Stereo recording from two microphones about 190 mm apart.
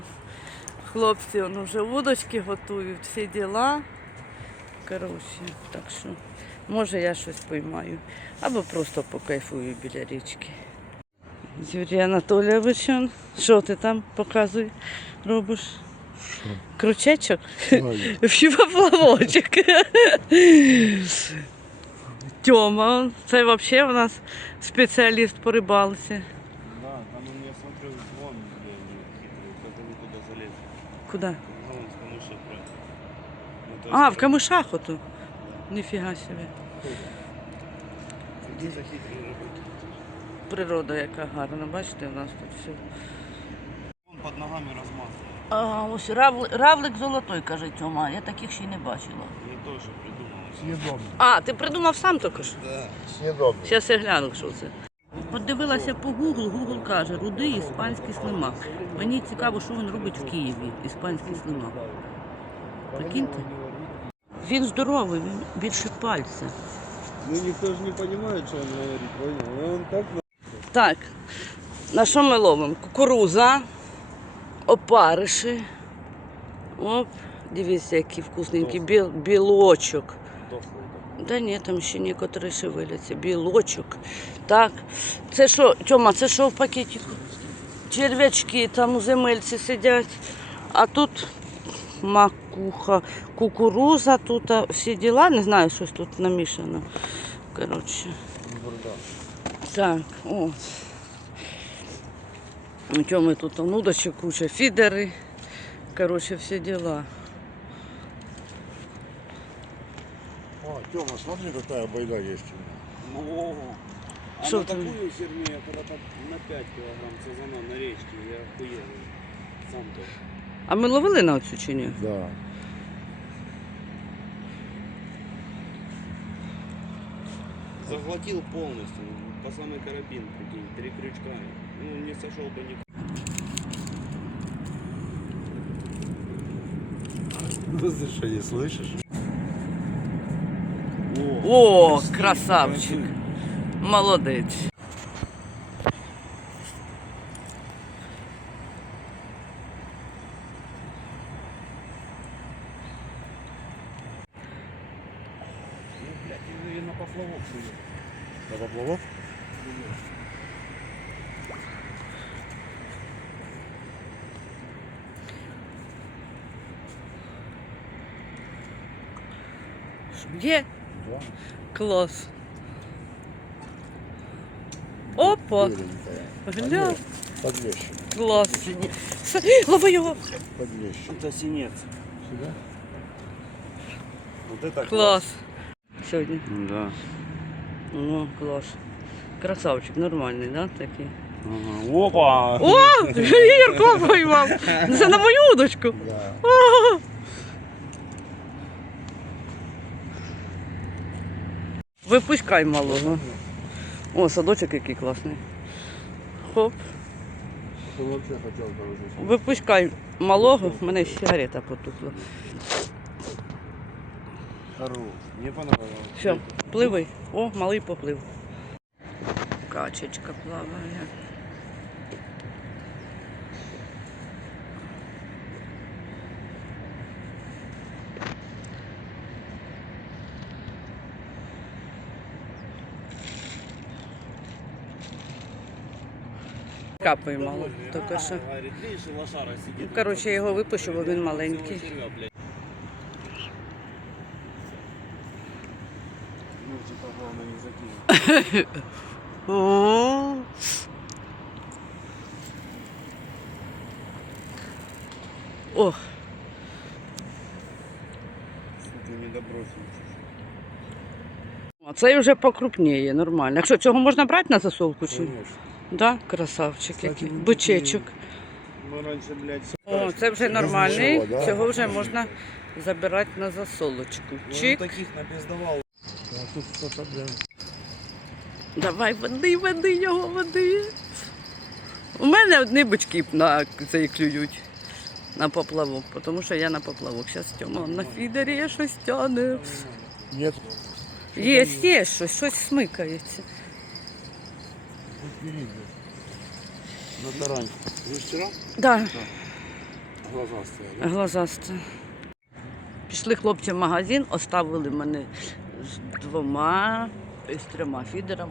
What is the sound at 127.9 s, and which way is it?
Speech, 50° right (ahead or behind).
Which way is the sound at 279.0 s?
5° right (ahead or behind).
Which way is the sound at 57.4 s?
10° left (ahead or behind).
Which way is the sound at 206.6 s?
5° right (ahead or behind).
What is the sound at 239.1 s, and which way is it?
Speech, 55° right (ahead or behind).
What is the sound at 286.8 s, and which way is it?
Speech, 20° left (ahead or behind).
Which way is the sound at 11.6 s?
5° right (ahead or behind).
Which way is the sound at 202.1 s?
5° right (ahead or behind).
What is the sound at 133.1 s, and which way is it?
Patter, 50° right (ahead or behind).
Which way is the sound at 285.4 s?
5° right (ahead or behind).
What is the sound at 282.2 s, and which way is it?
Speech, 10° right (ahead or behind).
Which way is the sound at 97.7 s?
Centre (ahead or behind).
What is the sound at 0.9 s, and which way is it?
Speech, 5° left (ahead or behind).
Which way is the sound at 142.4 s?
5° right (ahead or behind).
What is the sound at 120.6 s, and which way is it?
Speech, 5° left (ahead or behind).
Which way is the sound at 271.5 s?
Centre (ahead or behind).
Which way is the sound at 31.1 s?
10° right (ahead or behind).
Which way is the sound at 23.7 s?
10° right (ahead or behind).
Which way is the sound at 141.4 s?
5° right (ahead or behind).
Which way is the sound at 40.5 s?
Centre (ahead or behind).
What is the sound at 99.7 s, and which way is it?
Speech, 5° right (ahead or behind).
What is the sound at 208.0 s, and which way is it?
Speech, 50° left (ahead or behind).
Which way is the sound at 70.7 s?
Centre (ahead or behind).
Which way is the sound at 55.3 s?
10° left (ahead or behind).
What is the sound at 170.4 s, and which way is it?
Speech, centre (ahead or behind).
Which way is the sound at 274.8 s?
55° left (ahead or behind).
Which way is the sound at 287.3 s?
10° right (ahead or behind).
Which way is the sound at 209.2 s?
Centre (ahead or behind).